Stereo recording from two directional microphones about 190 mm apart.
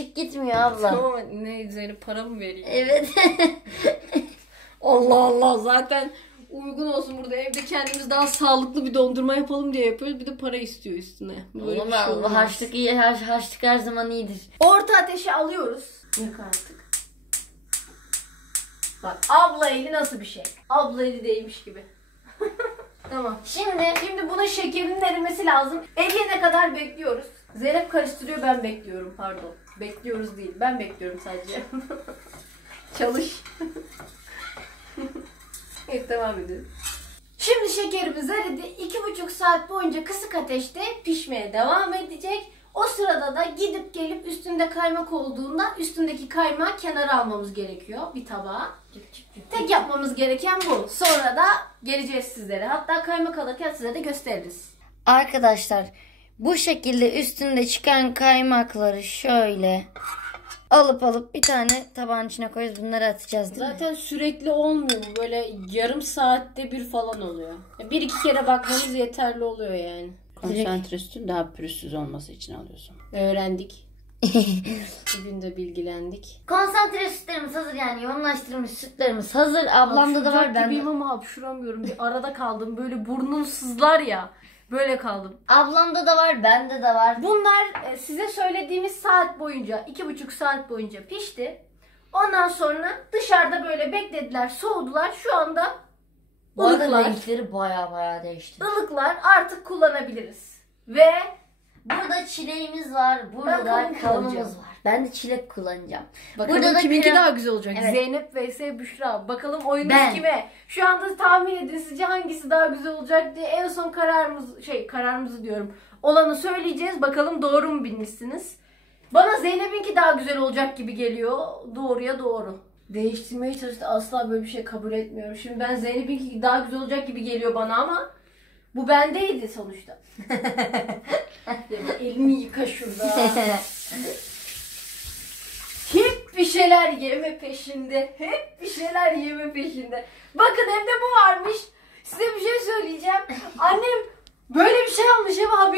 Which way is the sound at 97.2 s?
20° left (ahead or behind).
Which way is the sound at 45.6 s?
20° right (ahead or behind).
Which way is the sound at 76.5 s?
5° left (ahead or behind).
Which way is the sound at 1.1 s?
60° right (ahead or behind).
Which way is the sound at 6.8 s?
50° right (ahead or behind).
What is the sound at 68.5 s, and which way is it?
A woman's voice, 35° left (ahead or behind).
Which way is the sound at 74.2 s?
45° left (ahead or behind).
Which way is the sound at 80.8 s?
15° right (ahead or behind).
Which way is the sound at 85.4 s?
35° left (ahead or behind).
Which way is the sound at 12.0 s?
25° left (ahead or behind).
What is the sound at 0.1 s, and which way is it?
A woman's voice, 20° left (ahead or behind).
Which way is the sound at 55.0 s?
40° left (ahead or behind).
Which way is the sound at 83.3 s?
Centre (ahead or behind).